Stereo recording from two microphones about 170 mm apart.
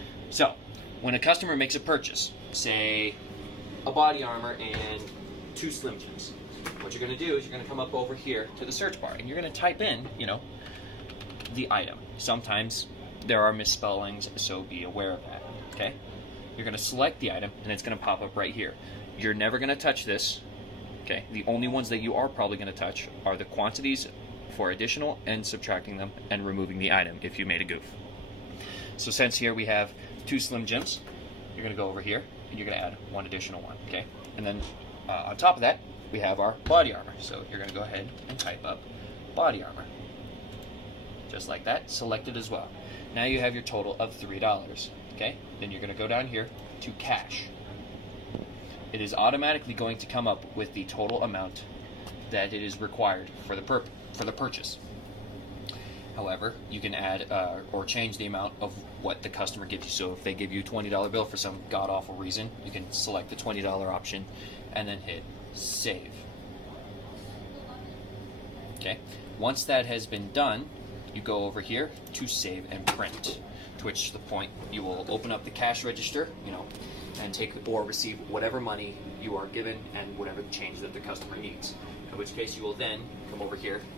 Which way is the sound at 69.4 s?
35° left (ahead or behind).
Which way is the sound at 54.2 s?
35° left (ahead or behind).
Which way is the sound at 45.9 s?
40° left (ahead or behind).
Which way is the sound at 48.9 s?
45° left (ahead or behind).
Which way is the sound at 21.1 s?
65° left (ahead or behind).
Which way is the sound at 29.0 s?
50° left (ahead or behind).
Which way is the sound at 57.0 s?
40° left (ahead or behind).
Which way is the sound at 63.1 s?
40° left (ahead or behind).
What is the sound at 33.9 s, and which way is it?
Speech, 50° left (ahead or behind).